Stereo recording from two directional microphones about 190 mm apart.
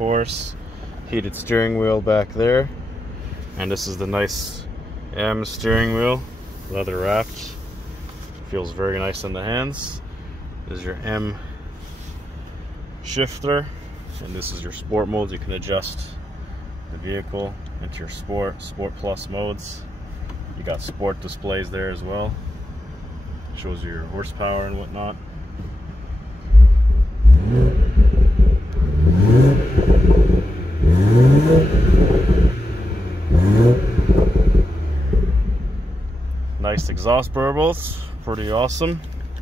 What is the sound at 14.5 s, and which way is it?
Speech, 10° right (ahead or behind).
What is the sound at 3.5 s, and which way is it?
Speech, centre (ahead or behind).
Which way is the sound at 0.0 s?
35° right (ahead or behind).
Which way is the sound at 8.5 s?
20° right (ahead or behind).